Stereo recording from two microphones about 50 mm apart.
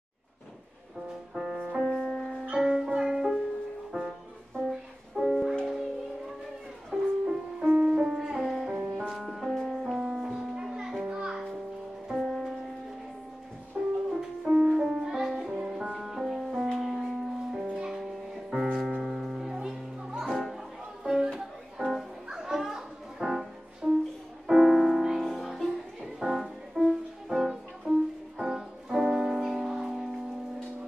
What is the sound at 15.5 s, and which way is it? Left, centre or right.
Music, centre.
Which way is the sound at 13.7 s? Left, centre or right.
Centre.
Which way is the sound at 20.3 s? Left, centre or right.
Centre.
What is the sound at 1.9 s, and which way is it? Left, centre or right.
Music, centre.